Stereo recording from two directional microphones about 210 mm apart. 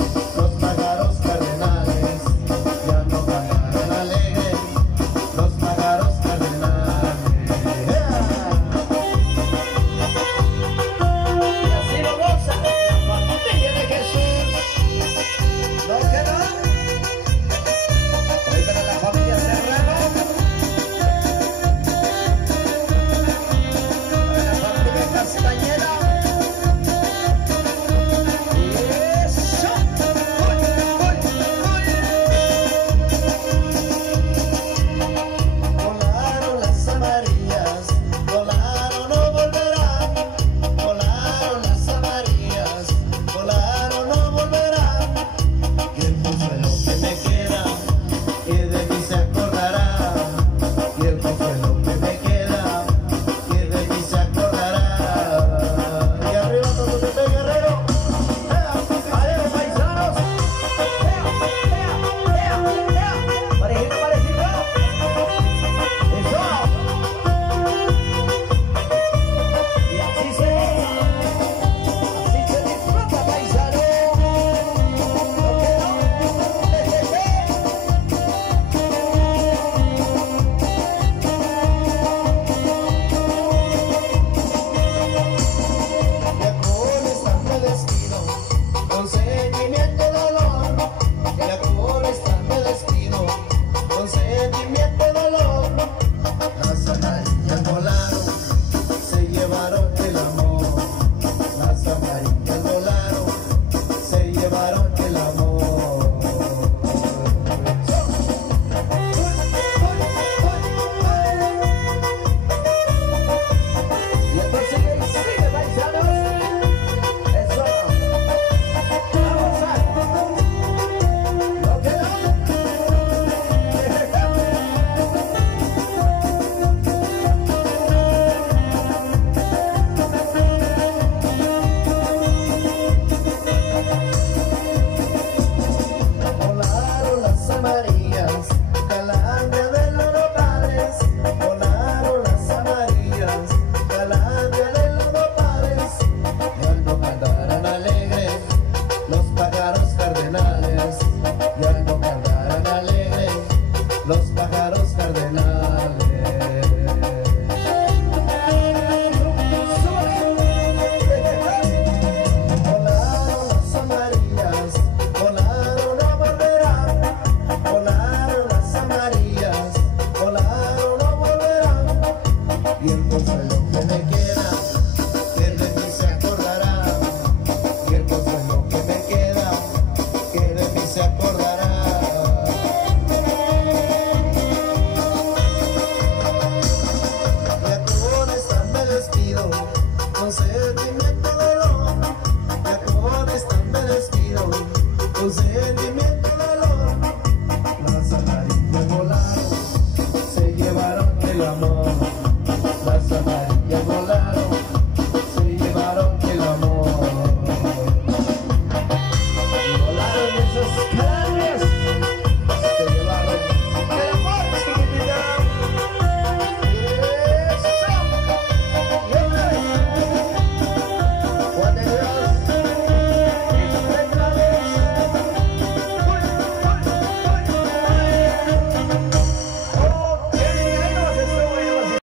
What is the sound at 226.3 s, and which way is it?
Music, 60° right (ahead or behind).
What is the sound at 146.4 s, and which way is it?
Music, 50° left (ahead or behind).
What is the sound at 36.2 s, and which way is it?
Music, 45° right (ahead or behind).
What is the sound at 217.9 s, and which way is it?
Music, 50° right (ahead or behind).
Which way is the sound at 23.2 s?
60° right (ahead or behind).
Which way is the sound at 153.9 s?
50° left (ahead or behind).